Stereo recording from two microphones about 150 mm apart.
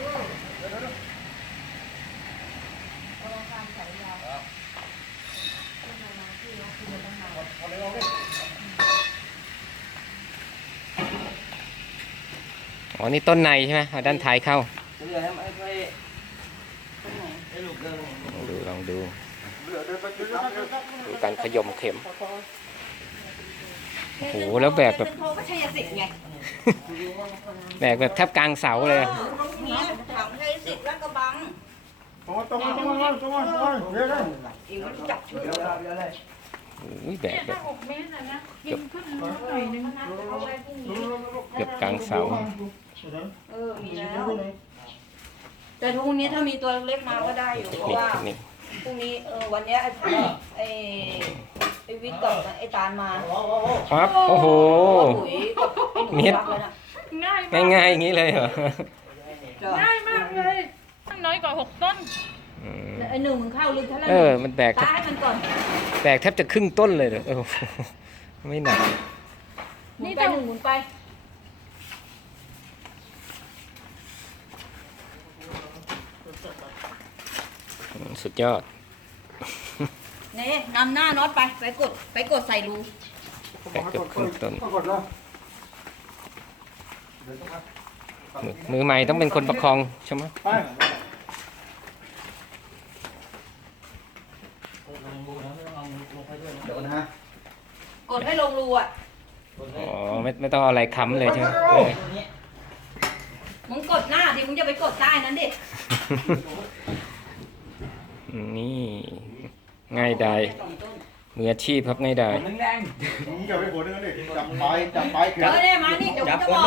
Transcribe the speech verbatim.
อ๋อนี่ต้นในใช่ไหมเอาด้านท้ายเข้าลองดูลองดูดูการขยมเข็มโอ้โหแล้วแบกแบบแบกแบบแทบกลางเสาเลยถังใช้สิบแล้วก็บังโอ้ตรงตรงตรงตรงเดี๋ยวเลยอีกมันจับช่วยเดี๋ยวเลยโอ้ยแบกแบบเกือบเกือบกลางเสาเออมีแล้วแต่พรุ่งนี้ถ้ามีตัวเล็กมาก็ได้อยู่เพราะว่าพรุ่งนี้เออวันนี้ไอ้ไอ้ไอ้วิทย์กับไอ้ตาลมาครับโอ้โหเม็ดง่ายง่ายอย่างนี้เลยเหรอง่ายมากเลยน้อยกว่าหกต้นไอ้หนึ่งมึงเข้าลึกเท่าไหร่เออมันแตกตายมันก่อนแตกแทบจะครึ่งต้นเลยเหรอเออไม่หนักนี่แต่หนึ่งหมุนไปสุดยอดนี่นำหน้าน็อตไปไปกดไปกดใส่รูแตกเกือบครึ่งต้นมือใหม่ต้องเป็นคนประคองใช่ไหมกดให้ลงรูอ่ะอ๋อไม่ไม่ต้องเอาอะไรค้ำเลยใช่ไหมมึงกดหน้าดิมึงจะไปกดใต้นั้นดินี่ง่ายได้มืออาชีพครับง่ายได้แรงๆมึงจะไปกดนั่นดิจับไปจับไปเดี๋ยวได้มานี่เดี๋ยวจะบอก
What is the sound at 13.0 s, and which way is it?
Speech, centre (ahead or behind).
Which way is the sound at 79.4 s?
Centre (ahead or behind).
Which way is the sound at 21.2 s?
5° left (ahead or behind).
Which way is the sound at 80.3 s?
90° right.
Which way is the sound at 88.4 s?
5° right (ahead or behind).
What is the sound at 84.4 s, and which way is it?
Speech, centre (ahead or behind).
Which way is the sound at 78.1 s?
Centre (ahead or behind).